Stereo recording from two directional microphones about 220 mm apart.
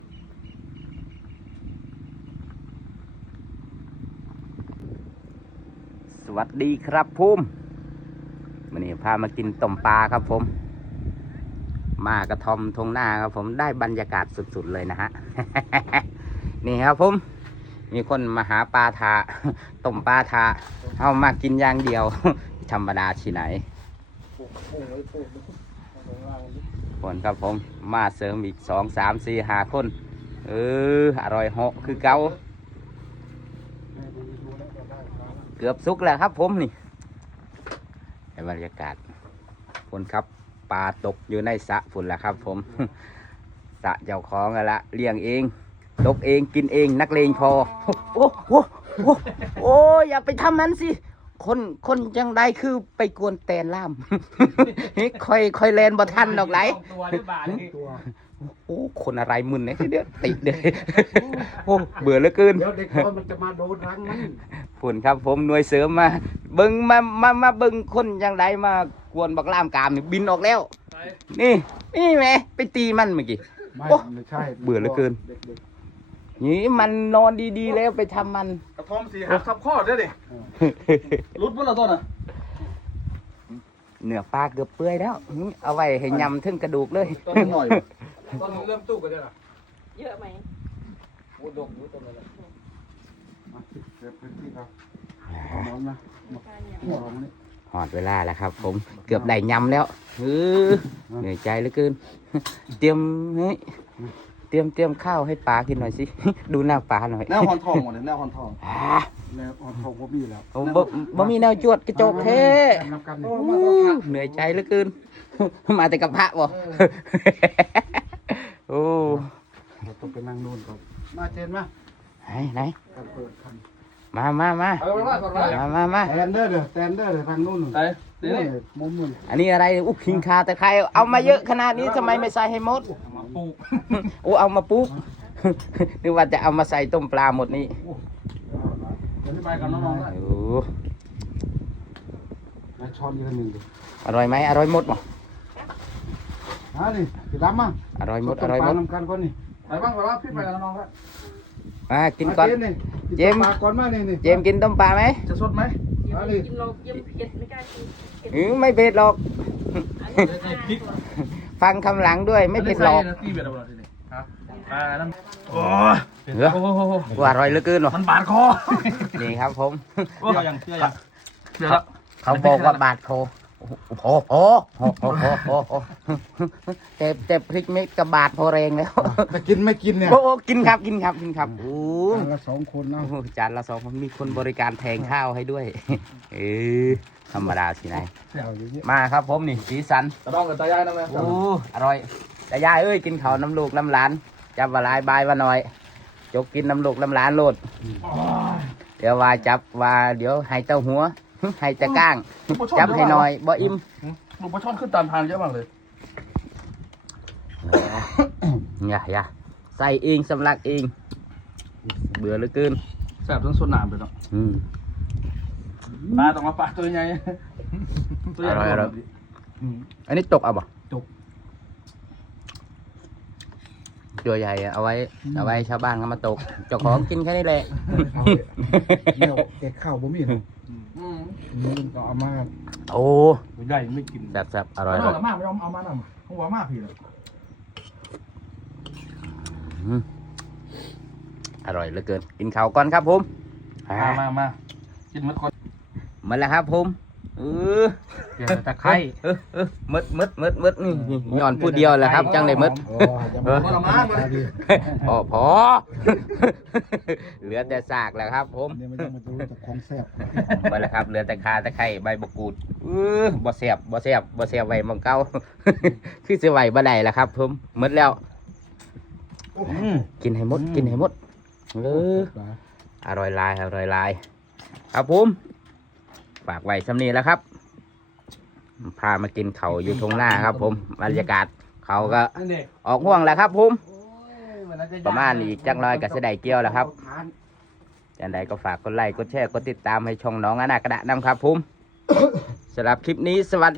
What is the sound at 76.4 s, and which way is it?
A man's voice, centre (ahead or behind).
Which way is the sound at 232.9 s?
5° right (ahead or behind).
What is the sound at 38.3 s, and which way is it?
Speech, centre (ahead or behind).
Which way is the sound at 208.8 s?
20° right (ahead or behind).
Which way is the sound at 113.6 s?
Centre (ahead or behind).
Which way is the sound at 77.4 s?
5° left (ahead or behind).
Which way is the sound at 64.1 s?
Centre (ahead or behind).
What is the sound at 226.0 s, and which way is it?
A man's voice, 20° right (ahead or behind).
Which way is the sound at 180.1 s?
15° right (ahead or behind).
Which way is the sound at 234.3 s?
20° right (ahead or behind).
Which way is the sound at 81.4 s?
25° left (ahead or behind).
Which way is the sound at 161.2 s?
Centre (ahead or behind).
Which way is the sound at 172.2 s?
Centre (ahead or behind).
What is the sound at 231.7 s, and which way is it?
Speech, 40° left (ahead or behind).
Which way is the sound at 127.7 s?
Centre (ahead or behind).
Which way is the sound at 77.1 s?
30° left (ahead or behind).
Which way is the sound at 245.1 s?
20° right (ahead or behind).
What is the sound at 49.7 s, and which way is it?
Speech, 10° right (ahead or behind).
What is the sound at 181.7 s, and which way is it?
Speech, 10° left (ahead or behind).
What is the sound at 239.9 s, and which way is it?
A man's voice, 10° right (ahead or behind).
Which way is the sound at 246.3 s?
5° right (ahead or behind).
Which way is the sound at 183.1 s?
10° right (ahead or behind).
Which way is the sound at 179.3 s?
15° left (ahead or behind).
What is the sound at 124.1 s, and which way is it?
Speech, centre (ahead or behind).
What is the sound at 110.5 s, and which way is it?
Speech, centre (ahead or behind).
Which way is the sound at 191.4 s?
5° right (ahead or behind).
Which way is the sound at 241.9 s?
10° right (ahead or behind).